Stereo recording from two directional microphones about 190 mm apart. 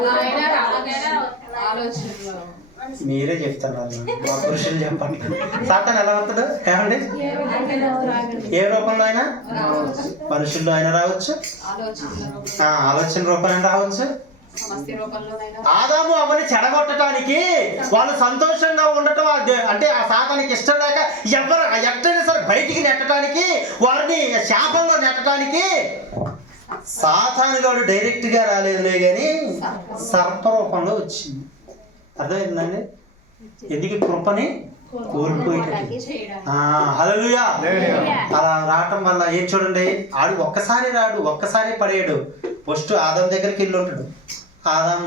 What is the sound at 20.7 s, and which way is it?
Speech, 40° right (ahead or behind).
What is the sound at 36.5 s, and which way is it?
Speech, 35° right (ahead or behind).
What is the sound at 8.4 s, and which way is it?
Speech, 35° right (ahead or behind).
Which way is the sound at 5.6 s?
40° right (ahead or behind).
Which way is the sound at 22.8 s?
40° right (ahead or behind).